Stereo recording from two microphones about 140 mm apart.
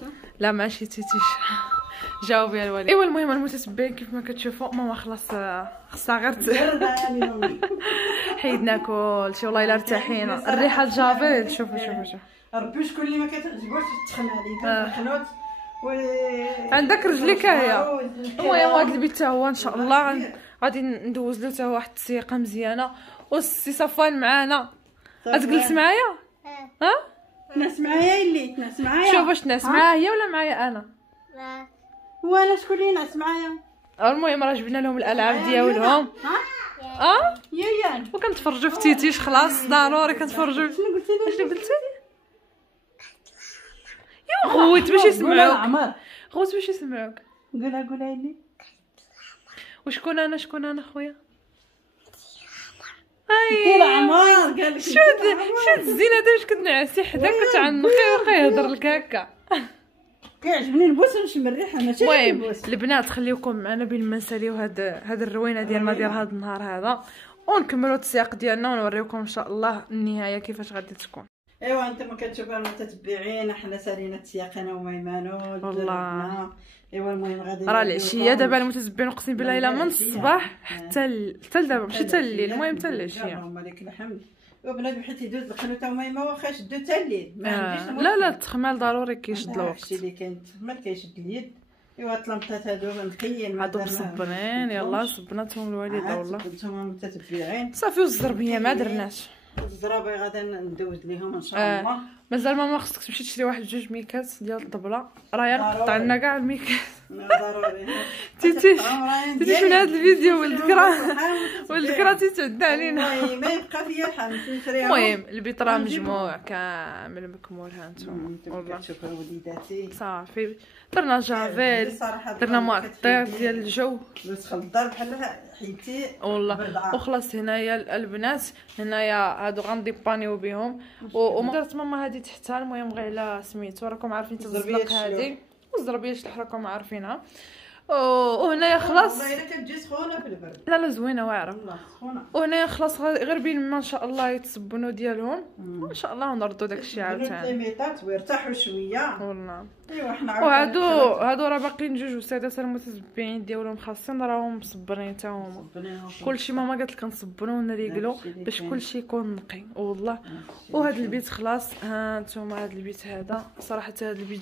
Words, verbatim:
لا ما شتيتيش جاوبي الوالد. ايوا المهم المتتبعين كيف ما كتشوفوا ماما خلاص خصها غير حيدنا كلشي والله الا ارتاحينا. الريحه الجافيل شوفوا شوفوا شوفوا ربي شكون اللي ما كتعجبوش تتخن عليه الخنوت و عندك رجليك هي. المهم هذا البيت حتى هو ان شاء الله غادي ندوز له حتى هو واحد التسيقه مزيانه. والسي صفوان معانا غتجلس معايا ها تنعس معايا اللي تنعس معايا. شوف واش تنعس معايا هي ولا معايا انا؟ لا وانا شكون اللي ينعس معايا؟ المهم راه جبنا لهم الالعاب ديالهم اه يايان وكنتفرجوا في تيتيش. خلاص ضروري كنتفرجوا. شنو قلتي لي؟ شنو قلتي؟ يا غوت باش يسمعوك غوت باش يسمعوك. قولها قولها لي. وشكون انا شكون انا خويا؟ هاي عمار قال لك شو شو الزين هذا باش كتنعسي حداك كتعنقي واخا يهضر لك هكا. كيعجبني نبوس ونشم الريحه ماشي نبوس. البنات خليوكم معنا بين ما نساليو هاد هاد الروينه ديالنا ديال هاد النهار هذا ونكملوا التسياق ديالنا ونوريوكم ان شاء الله النهايه كيفاش غادي تكون. ايوا انتم كتشوفوا المتتبعين حنا سالينا التسياق انا وميمانه والله. ايوا المهم غادي راه العشيه دابا المتتبعين اقسم بالله الا من الصباح حتى حتى دابا ماشي حتى الليل المهم حتى العشيه. اللهم لك الحمد. وبنادم حيت يدوز القنوت وميمه واخا شدو حتى الليل ما عنديش. آه. لا لا التخمال ضروري كيشد الوقت. هادشي اللي كاين التخمال كيشد اليد. ايوا الطلمطات هادو نقيين هادو مصبرين يلاه صبناتهم الوالده والله نتوما متتبعين صافي. والزربيه ما درناش الزرابي غادا ندوز ليهم ان شاء الله. آه. مازال ماما خصك تمشي تشري واحد جوج ميكات ديال الطبله راهي نقطع لنا كاع الميكات ضروري. تيتي تيتي من هذا الفيديو ولدك راه ولدك راه تيتعدى علينا ما يبقى فيا الحال نمشي نشريها. المهم البيت راه مجموع كامل مكمول ها انتم والله كتشوفوا وليداتي صافي. درنا جافيل درنا معطر ديال الجو دخل الدار بحال حيتي والله. وخلاص هنايا البنات هنايا هادو غنديبانيو بهم ودرت ماما هادي تحتها. المهم غير على سميتو راكم عارفين تزلق هادي والزربيه شلح راكم عارفينها. وهنايا خلاص والله الا كتجي سخونه في البرد. لا لا زوينه واعره والله سخونه. وهنايا خلاص غير بين ما ان شاء الله يتصبنوا ديالهم وان شاء الله نردوا داكشي عاوتاني ليميطات ويرتاحوا شويه والله. ايوا حنا وهادو هادو راه باقيين جوج وسادات المتتبعين ديالهم خاصين راهم مصبرين حتى هما. كلشي ماما قالت لك نصبروا ونريقلوا باش كلشي يكون نقي والله. وهذا البيت خلاص ها نتوما هذا البيت هذا صراحه هذا البيت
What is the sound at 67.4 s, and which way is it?
Speech, 25° left (ahead or behind).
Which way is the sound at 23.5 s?
Centre (ahead or behind).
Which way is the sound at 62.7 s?
10° left (ahead or behind).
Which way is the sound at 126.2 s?
5° left (ahead or behind).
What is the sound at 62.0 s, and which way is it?
Speech, 5° right (ahead or behind).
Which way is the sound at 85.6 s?
10° left (ahead or behind).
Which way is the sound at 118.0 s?
5° left (ahead or behind).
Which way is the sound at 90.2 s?
10° left (ahead or behind).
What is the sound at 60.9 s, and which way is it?
Speech, 45° right (ahead or behind).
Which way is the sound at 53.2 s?
Centre (ahead or behind).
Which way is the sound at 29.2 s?
10° right (ahead or behind).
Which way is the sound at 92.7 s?
10° left (ahead or behind).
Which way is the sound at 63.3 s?
15° right (ahead or behind).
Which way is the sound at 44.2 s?
Centre (ahead or behind).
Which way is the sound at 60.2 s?
10° left (ahead or behind).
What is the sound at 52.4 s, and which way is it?
Whispering, 10° left (ahead or behind).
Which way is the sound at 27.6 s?
55° right (ahead or behind).